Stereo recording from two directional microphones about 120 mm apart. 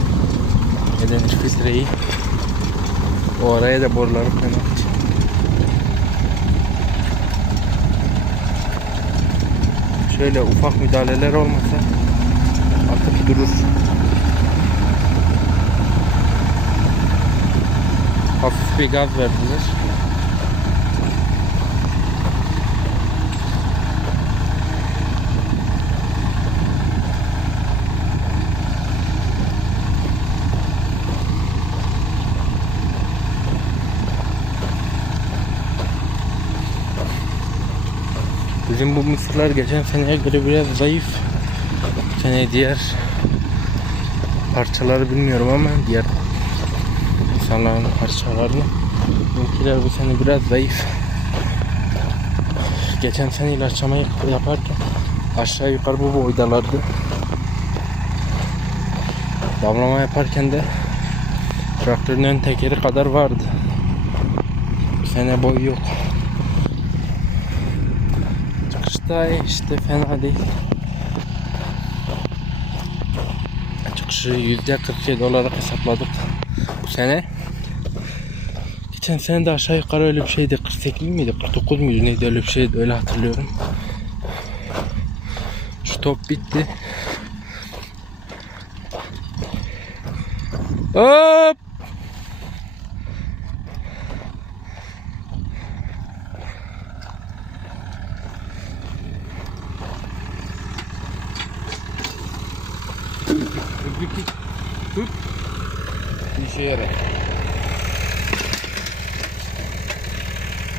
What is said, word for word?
Ödemiş filtreyi. O araya da boruları koymak için. Şöyle ufak müdahaleler olmasa akıp durur. Hafif bir gaz verdiler. Bizim bu mısırlar geçen seneye göre biraz zayıf. Bu sene diğer parçaları bilmiyorum ama diğer insanların parçalarını, bununkiler bu sene biraz zayıf. Geçen sene ilaçlama yaparken aşağı yukarı bu boydalardı. Damlama yaparken de traktörün ön tekeri kadar vardı. Bu sene boy yok. Çıkışta işte fena değil. Çıkışı yüzde kırk yedi olarak hesapladık bu sene. Geçen sene de aşağı yukarı öyle bir şeydi. kırk sekiz miydi? kırk dokuz muydu? Neydi öyle bir şeydi? Öyle hatırlıyorum. Şu top bitti. Hop! Tut. Bir işe yarar.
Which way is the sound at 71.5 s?
20° left (ahead or behind).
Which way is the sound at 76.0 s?
25° left (ahead or behind).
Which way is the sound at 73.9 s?
65° left (ahead or behind).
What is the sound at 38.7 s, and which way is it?
Speech, 30° left (ahead or behind).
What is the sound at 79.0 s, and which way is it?
Speech, 75° left (ahead or behind).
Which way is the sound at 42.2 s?
45° left (ahead or behind).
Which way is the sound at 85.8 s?
40° left (ahead or behind).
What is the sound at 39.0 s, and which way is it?
Speech, 20° left (ahead or behind).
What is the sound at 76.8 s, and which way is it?
Speech, 40° left (ahead or behind).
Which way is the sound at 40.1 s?
45° left (ahead or behind).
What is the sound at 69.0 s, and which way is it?
Speech, 30° left (ahead or behind).